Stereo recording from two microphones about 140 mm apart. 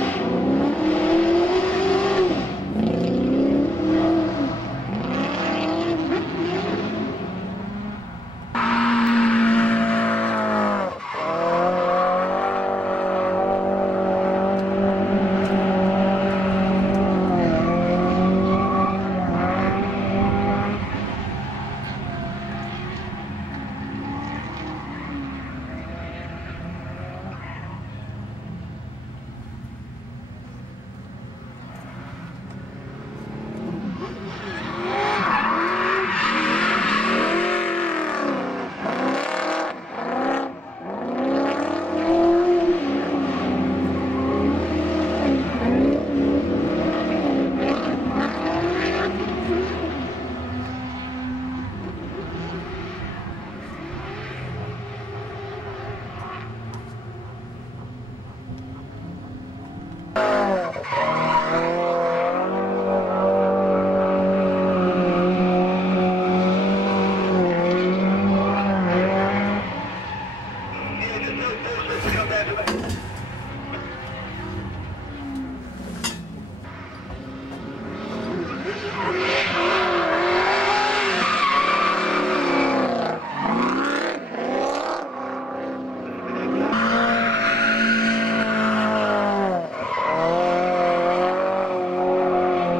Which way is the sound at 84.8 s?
Centre (ahead or behind).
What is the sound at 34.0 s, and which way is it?
Vehicle, 5° left (ahead or behind).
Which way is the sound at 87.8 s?
30° left (ahead or behind).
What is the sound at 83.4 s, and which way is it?
Vehicle, 20° right (ahead or behind).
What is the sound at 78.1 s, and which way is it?
Vehicle, 5° left (ahead or behind).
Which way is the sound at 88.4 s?
10° left (ahead or behind).